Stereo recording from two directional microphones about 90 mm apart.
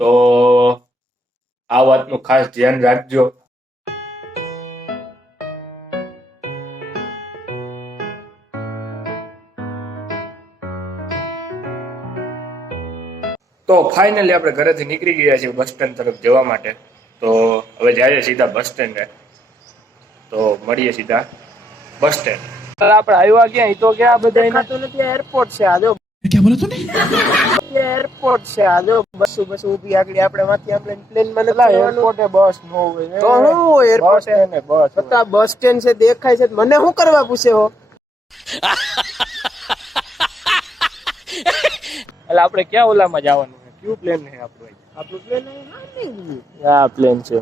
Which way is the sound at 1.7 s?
5° right (ahead or behind).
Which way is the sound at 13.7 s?
40° right (ahead or behind).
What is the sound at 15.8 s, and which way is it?
A man's voice, 35° right (ahead or behind).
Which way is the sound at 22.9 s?
20° right (ahead or behind).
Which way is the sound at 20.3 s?
40° right (ahead or behind).